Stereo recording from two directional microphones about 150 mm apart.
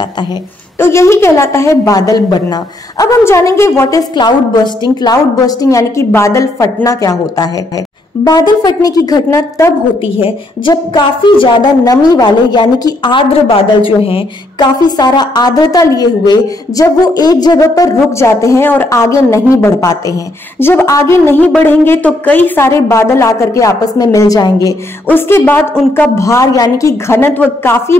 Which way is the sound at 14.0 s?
35° left (ahead or behind).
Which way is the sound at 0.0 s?
30° left (ahead or behind).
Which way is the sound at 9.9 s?
35° left (ahead or behind).